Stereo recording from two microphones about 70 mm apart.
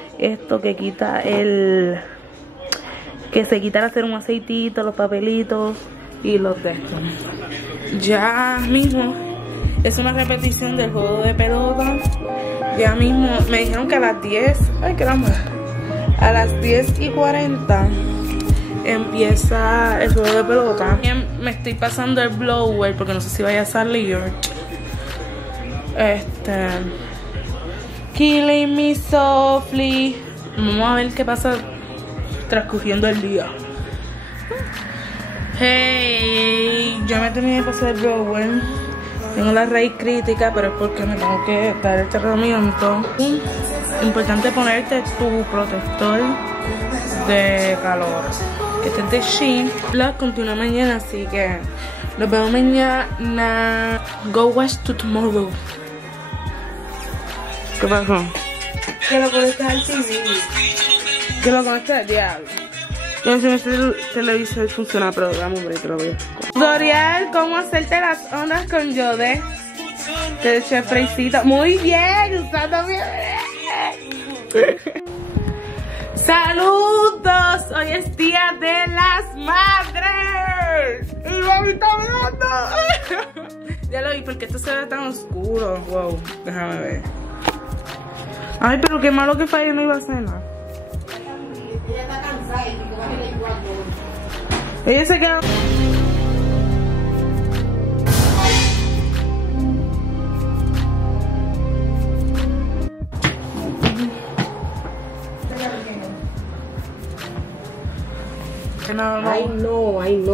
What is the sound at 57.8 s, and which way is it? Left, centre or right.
Speech, right.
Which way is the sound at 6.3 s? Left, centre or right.
Left.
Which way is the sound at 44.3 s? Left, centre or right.
Left.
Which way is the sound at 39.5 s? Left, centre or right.
Centre.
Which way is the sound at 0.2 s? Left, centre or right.
Right.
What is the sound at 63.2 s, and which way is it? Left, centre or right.
Speech, right.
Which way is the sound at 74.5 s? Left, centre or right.
Right.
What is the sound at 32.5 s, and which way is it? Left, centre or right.
Music, left.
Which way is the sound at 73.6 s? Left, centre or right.
Left.